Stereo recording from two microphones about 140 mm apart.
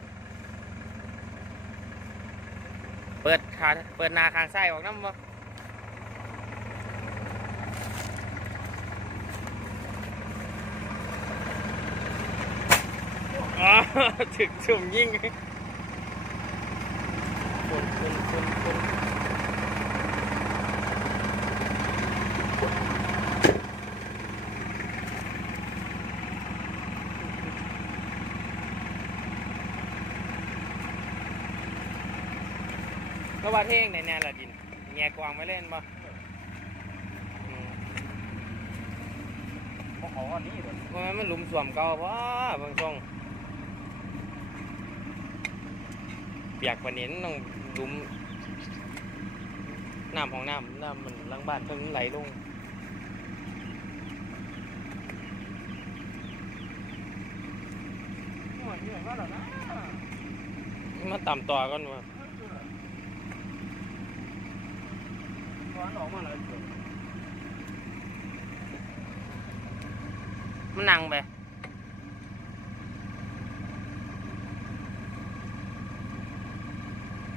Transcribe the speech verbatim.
เปิดขาเปิดหน้าข้างซ้ายออกน้ำบ่อ๋อถึกสุ่มยิ่งคนคนคนคนก็ว่าเท่งในแนวละดินแง่กวางไม่เล่นบ่พวกเขาอันนี้เลยเพราะมันหลุมสวมเก่าว้าบางช่องเปียกกว่านี้ต้องหลุมน้ำของน้ำน้ำมันล้างบ้านเพิ่งไหลลงมาต่ำต่อก่อนวะมันนั่งไป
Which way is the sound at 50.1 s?
5° left (ahead or behind).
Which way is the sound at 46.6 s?
5° left (ahead or behind).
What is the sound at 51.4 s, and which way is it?
Speech, 25° left (ahead or behind).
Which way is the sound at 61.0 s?
5° left (ahead or behind).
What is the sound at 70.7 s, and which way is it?
Speech, 15° right (ahead or behind).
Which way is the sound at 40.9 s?
15° right (ahead or behind).